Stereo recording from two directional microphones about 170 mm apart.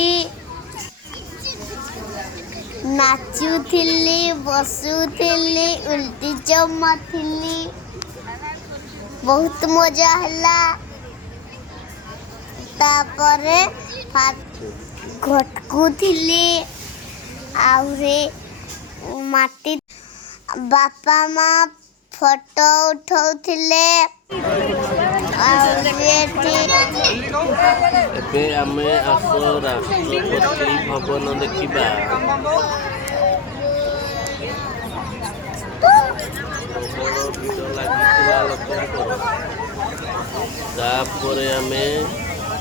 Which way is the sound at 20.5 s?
35° left (ahead or behind).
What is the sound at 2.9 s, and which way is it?
Child singing, 30° left (ahead or behind).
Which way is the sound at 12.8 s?
30° left (ahead or behind).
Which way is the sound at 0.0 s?
35° left (ahead or behind).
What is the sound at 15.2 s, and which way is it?
Child singing, 35° left (ahead or behind).